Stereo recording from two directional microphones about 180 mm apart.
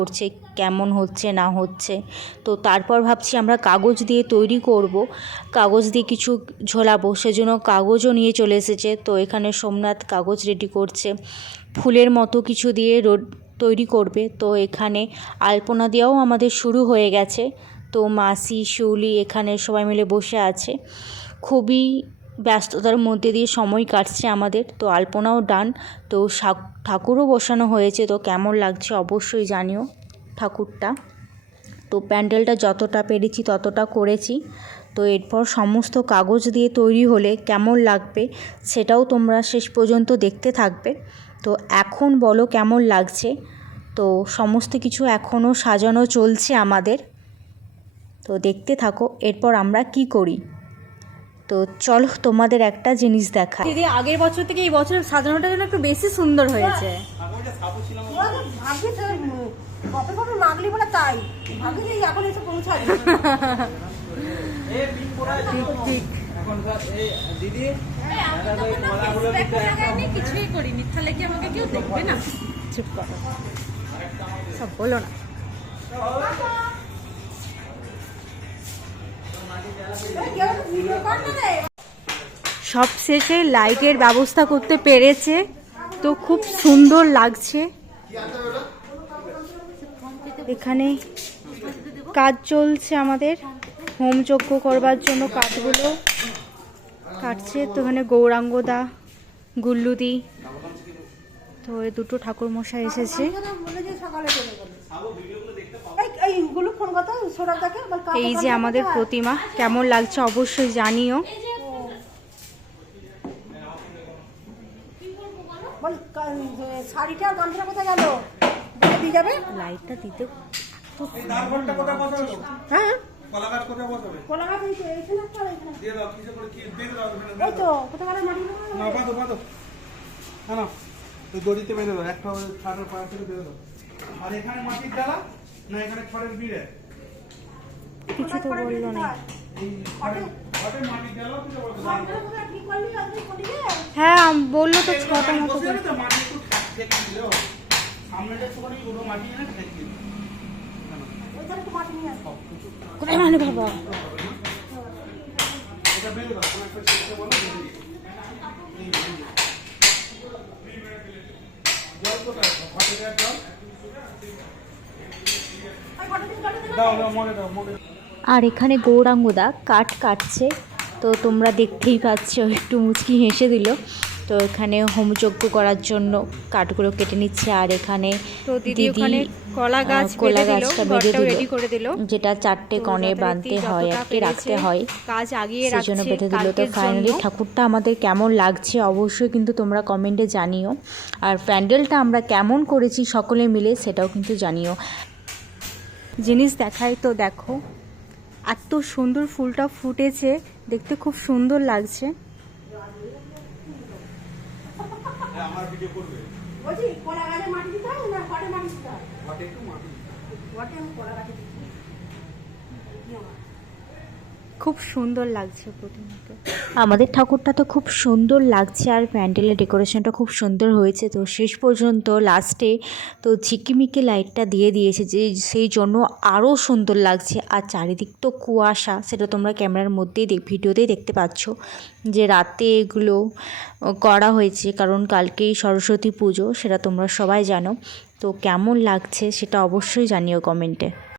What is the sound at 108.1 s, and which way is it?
A child's voice, centre (ahead or behind).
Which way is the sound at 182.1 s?
30° right (ahead or behind).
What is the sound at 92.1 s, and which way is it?
A child's voice, 5° right (ahead or behind).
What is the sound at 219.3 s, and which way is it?
A woman's voice, 50° right (ahead or behind).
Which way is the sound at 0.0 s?
40° right (ahead or behind).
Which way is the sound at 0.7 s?
30° right (ahead or behind).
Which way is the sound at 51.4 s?
40° right (ahead or behind).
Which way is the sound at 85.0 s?
10° right (ahead or behind).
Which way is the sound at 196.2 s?
35° right (ahead or behind).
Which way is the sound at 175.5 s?
40° right (ahead or behind).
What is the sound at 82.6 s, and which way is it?
Speech, 5° right (ahead or behind).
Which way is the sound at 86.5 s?
15° right (ahead or behind).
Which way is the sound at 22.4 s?
35° right (ahead or behind).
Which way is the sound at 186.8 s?
25° right (ahead or behind).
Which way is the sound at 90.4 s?
10° right (ahead or behind).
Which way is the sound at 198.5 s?
Centre (ahead or behind).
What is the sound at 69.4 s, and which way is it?
Speech, 45° right (ahead or behind).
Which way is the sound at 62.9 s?
10° right (ahead or behind).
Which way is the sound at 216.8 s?
60° right (ahead or behind).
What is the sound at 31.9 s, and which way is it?
Speech, 30° right (ahead or behind).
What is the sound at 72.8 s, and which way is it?
Speech, 25° right (ahead or behind).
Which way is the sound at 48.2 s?
35° right (ahead or behind).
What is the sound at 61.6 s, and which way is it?
A woman's voice, 35° left (ahead or behind).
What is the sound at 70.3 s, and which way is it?
A woman's voice, 70° right (ahead or behind).